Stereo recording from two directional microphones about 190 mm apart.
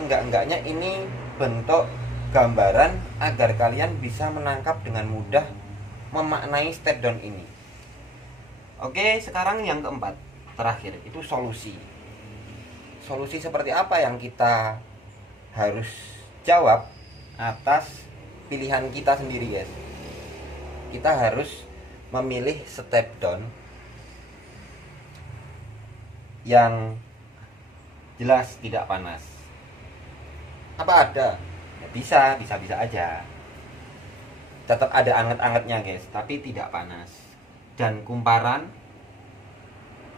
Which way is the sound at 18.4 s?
15° right (ahead or behind).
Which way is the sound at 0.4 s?
15° right (ahead or behind).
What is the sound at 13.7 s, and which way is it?
A man's voice, 15° right (ahead or behind).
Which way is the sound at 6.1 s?
15° right (ahead or behind).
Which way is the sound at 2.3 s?
15° right (ahead or behind).